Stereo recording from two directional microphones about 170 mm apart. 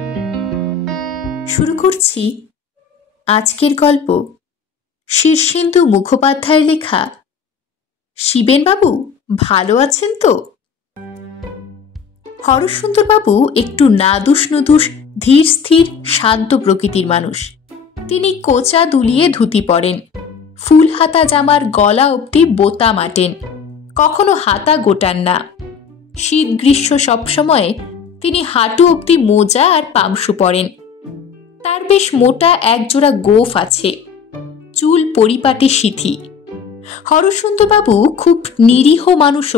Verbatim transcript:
শুরু করছি আজকের গল্প শীর্ষেন্দু মুখোপাধ্যায়ের লেখা শিবেন বাবু ভালো আছেন তো। হরসুন্দর বাবু একটু নাদুস নুদুস ধীর স্থির শান্ত প্রকৃতির মানুষ। তিনি কোচা দুলিয়ে ধুতি পরেন, ফুল হাতা জামার গলা অবধি বোতাম আটেন, কখনো হাতা গোটান না। শীত গ্রীষ্ম সবসময় তিনি হাঁটু অবধি মোজা আর পামসু পরেন। তার বেশ মোটা একজোড়া গোফ আছে, চুল পরিপাটি সিথি। হরসুন্দর বাবু খুব নিরীহ মানুষ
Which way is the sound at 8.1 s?
35° left (ahead or behind).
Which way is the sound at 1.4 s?
40° left (ahead or behind).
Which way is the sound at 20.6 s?
35° left (ahead or behind).